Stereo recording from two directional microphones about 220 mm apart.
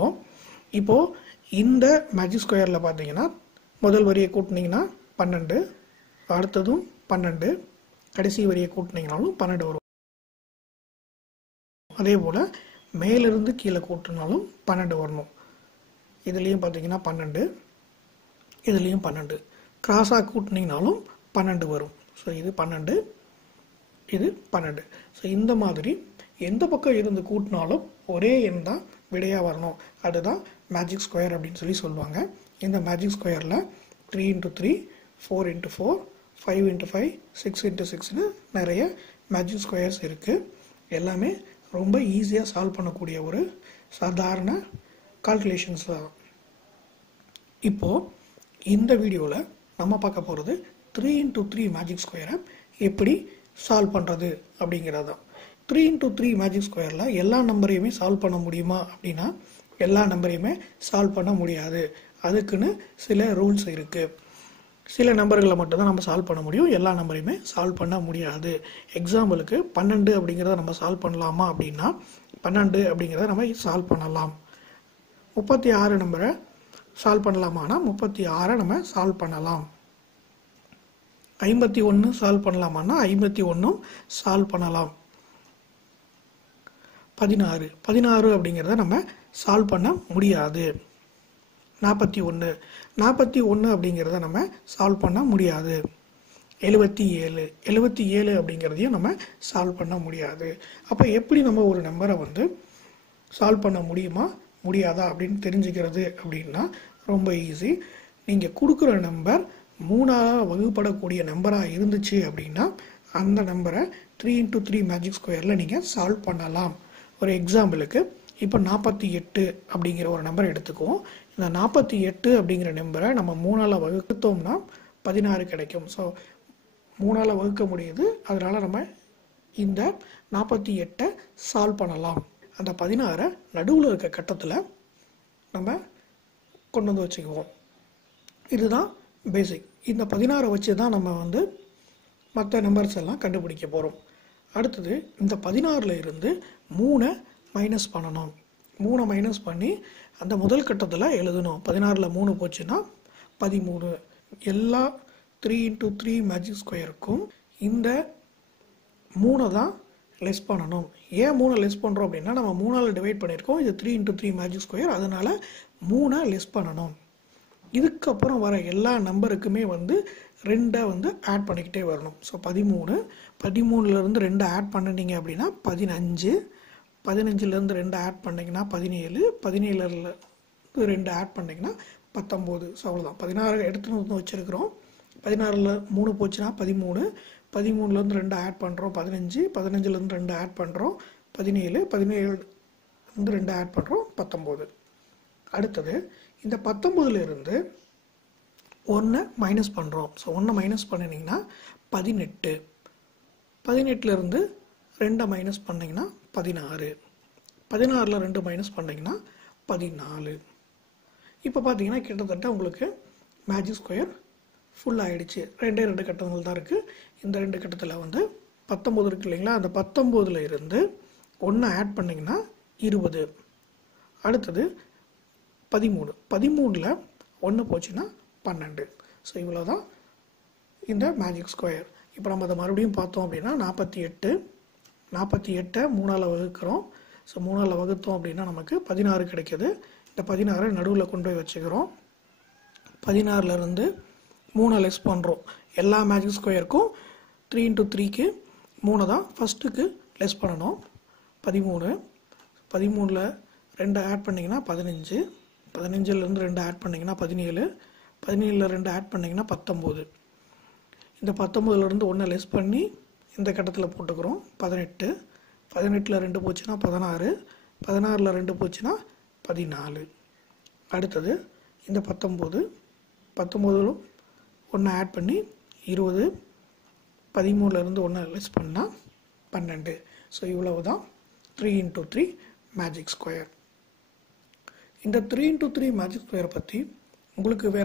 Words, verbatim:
இப்போது இந்த மேஜிக் ஸ்கொயரில் பார்த்தீங்கன்னா முதல் வரியை கூட்டினீங்கன்னா பன்னெண்டு, அடுத்ததும் பன்னெண்டு, கடைசி வரியை கூட்டினீங்கனாலும் பன்னெண்டு வரும். அதே போல் மேலிருந்து கீழே கூட்டினாலும் பன்னெண்டு வரணும். இதுலேயும் பார்த்தீங்கன்னா பன்னெண்டு, இதுலேயும் பன்னெண்டு, கிராஸாக கூட்டினீங்கனாலும் பன்னெண்டு வரும். ஸோ இது பன்னெண்டு, இது பன்னெண்டு. ஸோ இந்த மாதிரி எந்த பக்கம் இருந்து கூட்டினாலும் ஒரே எண் தான் விடையாக வரணும். அதுதான் மேஜிக் ஸ்கொயர் அப்படின்னு சொல்லி சொல்லுவாங்க. இந்த magic ஸ்கொயரில் three into three, four into four, five into five, six into சிக்ஸ்னு நிறைய மேஜிக் ஸ்கொயர்ஸ் இருக்குது. எல்லாமே ரொம்ப ஈஸியாக சால்வ் பண்ணக்கூடிய ஒரு சாதாரண கால்குலேஷன்ஸ் தான். இப்போது இந்த வீடியோவில் நம்ம பார்க்க போகிறது த்ரீ இன்ட்டு த்ரீ மேஜிக் ஸ்கொயரை எப்படி சால்வ் பண்ணுறது அப்படிங்கிறது தான். த்ரீ இன்ட்டு த்ரீ மேஜிக் ஸ்கொயரில் எல்லா நம்பரையுமே சால்வ் பண்ண முடியுமா அப்படின்னா எல்லா நம்பரையுமே சால்வ் பண்ண முடியாது. அதுக்குன்னு சில ரூல்ஸ் இருக்குது. சில நம்பர்களை மட்டும்தான் நம்ம சால்வ் பண்ண முடியும், எல்லா நம்பரையுமே சால்வ் பண்ண முடியாது. எக்ஸாம்பிளுக்கு பன்னெண்டு அப்படிங்கிறத நம்ம சால்வ் பண்ணலாமா அப்படின்னா பன்னெண்டு அப்படிங்கிறத நம்ம சால்வ் பண்ணலாம். முப்பத்தி ஆறு நம்பரை சால்வ் பண்ணலாமான்னா முப்பத்தி ஆறை நம்ம சால்வ் பண்ணலாம். ஐம்பத்தி ஒன்று சால்வ் பண்ணலாமான்னா ஐம்பத்தி ஒன்றும் சால்வ் பண்ணலாம். பதினாறு பதினாறு அப்படிங்கிறத நம்ம சால்வ் பண்ண முடியாது. நாற்பத்தி ஒன்று நாற்பத்தி ஒன்று அப்படிங்கிறத நம்ம சால்வ் பண்ண முடியாது. எழுபத்தி ஏழு எழுபத்தி ஏழு அப்படிங்கிறதையும் நம்ம சால்வ் பண்ண முடியாது. அப்போ எப்படி நம்ம ஒரு நம்பரை வந்து சால்வ் பண்ண முடியுமா முடியாதா அப்படின்னு தெரிஞ்சுக்கிறது அப்படின்னா ரொம்ப ஈஸி. நீங்கள் கொடுக்குற நம்பர் மூணாக வகுப்படக்கூடிய நம்பராக இருந்துச்சு அப்படின்னா அந்த நம்பரை த்ரீ இன்ட்டு த்ரீ மேஜிக் ஸ்கொயரில் நீங்கள் சால்வ் பண்ணலாம். ஒரு எக்ஸாம்பிளுக்கு இப்போ நாற்பத்தி எட்டு அப்படிங்கிற ஒரு நம்பரை எடுத்துக்குவோம். இந்த நாற்பத்தி எட்டு அப்படிங்கிற நம்பரை நம்ம மூணால் வகுத்தோம்னா பதினாறு கிடைக்கும். ஸோ மூணால் வகுக்க முடியுது, அதனால் நம்ம இந்த நாற்பத்தி எட்டை சால்வ் பண்ணலாம். அந்த பதினாறை நடுவில் இருக்க கட்டத்தில் நம்ம கொண்டு வந்து வச்சுக்குவோம். இதுதான் பேசிக். இந்த பதினாறை வச்சு தான் நம்ம வந்து மற்ற நம்பர்ஸ் எல்லாம் கண்டுபிடிக்க போகிறோம். அடுத்தது இந்த பதினாறில் இருந்து மூணை மைனஸ் பண்ணணும். மூணை மைனஸ் பண்ணி அந்த முதல் கட்டத்தில் எழுதணும். பதினாறில் மூணு போச்சுன்னா பதிமூணு. எல்லா த்ரீ இன்ட்டு த்ரீ மேஜிக் ஸ்கொயருக்கும் இந்த மூணை தான் லெஸ் பண்ணணும். ஏன் மூணை லெஸ் பண்ணுறோம் அப்படின்னா நம்ம மூணால் டிவைட் பண்ணியிருக்கோம். இது three into three magic square, அதனால் மூணை லெஸ் பண்ணணும். இதுக்கப்புறம் வர எல்லா நம்பருக்குமே வந்து ரெண்டை வந்து ஆட் பண்ணிக்கிட்டே வரணும். ஸோ பதிமூணு பதிமூணுலேருந்து ரெண்டு ஆட் பண்ணினீங்க அப்படின்னா பதினஞ்சு, பதினஞ்சுலேருந்து ரெண்டு ஆட் பண்ணிங்கன்னா பதினேழு, பதினேழுலேருந்து ரெண்டு ஆட் பண்ணிங்கன்னா பத்தொம்போது. ஸோ அவ்வளோதான். பதினாறு எடுத்துன்னு வந்து வச்சுருக்கிறோம். பதினாறில் மூணு போச்சுன்னா பதிமூணு, பதிமூணுலேருந்து ரெண்டு ஆட் பண்ணுறோம் பதினஞ்சு, பதினஞ்சுலேருந்து ரெண்டு ஆட் பண்ணுறோம் பதினேழு, பதினேழுலேருந்து ரெண்டு ஆட் பண்ணுறோம் பத்தொம்போது. அடுத்தது இந்த பத்தொம்போதுலேருந்து ஒன்று மைனஸ் பண்ணுறோம். ஸோ ஒன்று மைனஸ் பண்ணினீங்கன்னா பதினெட்டு, பதினெட்டுலேருந்து ரெண்டை மைனஸ் பண்ணிங்கன்னா பதினாறு, பதினாறில் ரெண்டு மைனஸ் பண்ணிங்கன்னா பதினாலு. இப்போ பார்த்தீங்கன்னா கிட்டத்தட்ட உங்களுக்கு மேஜிக் ஸ்கொயர் ஃபுல் ஆகிடுச்சு. ரெண்டே ரெண்டு கட்டங்கள் தான் இருக்குது. இந்த ரெண்டு கட்டத்தில் வந்து பத்தொம்போது இருக்குது இல்லைங்களா, அந்த பத்தொம்போதில் இருந்து ஒன்று ஆட் பண்ணிங்கன்னா இருபது. அடுத்தது பதிமூணு, பதிமூணில் ஒன்று போச்சுன்னா பன்னெண்டு. ஸோ இவ்வளோ தான் இந்த மேஜிக் ஸ்கொயர். இப்போ நம்ம அதை மறுபடியும் பார்த்தோம் அப்படின்னா நாற்பத்தி எட்டு நாற்பத்தி எட்டை மூணால் வகுக்கிறோம். ஸோ மூணால் வகுத்தோம் அப்படின்னா நமக்கு பதினாறு கிடைக்கிது. இந்த பதினாறை நடுவில் கொண்டு போய் வச்சுக்கிறோம். பதினாறுலேருந்து மூணை லெஸ் பண்ணுறோம். எல்லா மேஜிக் ஸ்கொயருக்கும் த்ரீ இன்ட்டு த்ரீக்கு மூணு தான் ஃபஸ்ட்டுக்கு லெஸ் பண்ணணும். பதிமூணு, பதிமூணில் ரெண்டு ஆட் பண்ணிங்கன்னா பதினஞ்சு, பதினஞ்சுலேருந்து ரெண்டு ஆட் பண்ணிங்கன்னா பதினேழு, பதினேழில் ரெண்டு ஆட் பண்ணிங்கன்னா பத்தொம்போது. இந்த பத்தொம்போதுலேருந்து ஒன்றை லெஸ் பண்ணி இந்த கட்டத்தில் போட்டுக்கிறோம். பதினெட்டு, பதினெட்டில் ரெண்டு போச்சுன்னா பதினாறு, பதினாறில் ரெண்டு போச்சுன்னா பதினாலு. அடுத்தது இந்த பத்தொம்போது, பத்தொம்போதிலும் ஒன்று ஆட் பண்ணி இருபது, பதிமூணுலேருந்து ஒன்று லெஸ் பண்ணால் பன்னெண்டு. ஸோ இவ்வளவு தான் three into three magic square. இந்த த்ரீ இன்ட்டு த்ரீ மேஜிக் ஸ்கொயரை பற்றி உங்களுக்கு வேறு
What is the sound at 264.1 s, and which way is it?
Speech, 45° left (ahead or behind).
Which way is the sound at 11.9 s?
45° left (ahead or behind).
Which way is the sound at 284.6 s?
45° left (ahead or behind).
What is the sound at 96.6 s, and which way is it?
Speech, 45° left (ahead or behind).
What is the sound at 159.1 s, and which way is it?
Speech, 45° left (ahead or behind).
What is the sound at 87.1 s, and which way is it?
A woman's voice, 45° left (ahead or behind).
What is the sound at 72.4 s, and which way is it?
A woman's voice, 45° left (ahead or behind).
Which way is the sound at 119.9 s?
45° left (ahead or behind).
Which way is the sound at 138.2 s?
45° left (ahead or behind).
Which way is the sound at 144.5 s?
45° left (ahead or behind).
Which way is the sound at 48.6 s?
45° left (ahead or behind).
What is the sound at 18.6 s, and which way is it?
Speech, 45° left (ahead or behind).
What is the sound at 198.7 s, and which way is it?
Speech, 45° left (ahead or behind).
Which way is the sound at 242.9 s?
45° left (ahead or behind).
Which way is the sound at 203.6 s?
45° left (ahead or behind).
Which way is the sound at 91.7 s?
45° left (ahead or behind).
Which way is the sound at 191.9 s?
40° left (ahead or behind).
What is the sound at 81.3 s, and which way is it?
A woman's voice, 45° left (ahead or behind).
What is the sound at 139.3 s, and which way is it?
Speech, 45° left (ahead or behind).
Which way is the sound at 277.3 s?
45° left (ahead or behind).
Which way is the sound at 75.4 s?
45° left (ahead or behind).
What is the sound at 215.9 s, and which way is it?
Speech, 45° left (ahead or behind).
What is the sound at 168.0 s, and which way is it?
Speech, 45° left (ahead or behind).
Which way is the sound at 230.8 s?
45° left (ahead or behind).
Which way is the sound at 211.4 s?
45° left (ahead or behind).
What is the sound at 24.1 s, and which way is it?
Speech, 45° left (ahead or behind).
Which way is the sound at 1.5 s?
45° left (ahead or behind).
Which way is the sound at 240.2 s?
45° left (ahead or behind).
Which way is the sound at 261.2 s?
45° left (ahead or behind).